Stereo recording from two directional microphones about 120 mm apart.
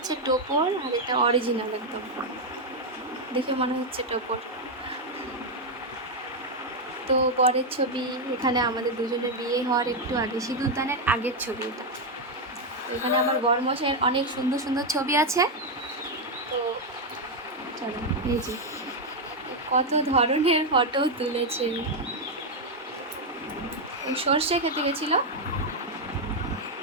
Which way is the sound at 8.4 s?
35° right (ahead or behind).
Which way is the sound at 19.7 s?
60° right (ahead or behind).